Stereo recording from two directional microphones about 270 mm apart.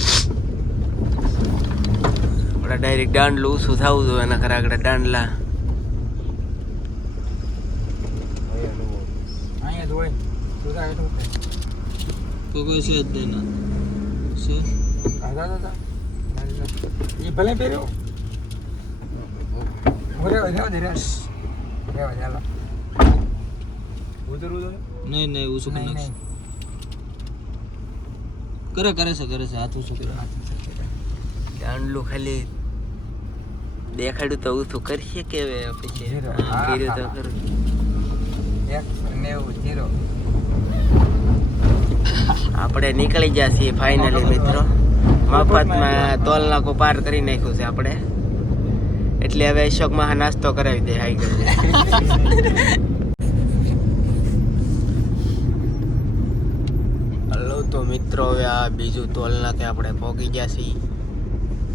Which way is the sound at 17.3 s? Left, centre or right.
Right.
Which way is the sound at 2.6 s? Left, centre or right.
Centre.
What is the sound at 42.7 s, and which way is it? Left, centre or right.
Speech, centre.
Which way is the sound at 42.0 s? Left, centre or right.
Centre.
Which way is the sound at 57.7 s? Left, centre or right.
Centre.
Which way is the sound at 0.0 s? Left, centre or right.
Centre.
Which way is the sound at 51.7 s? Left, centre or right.
Centre.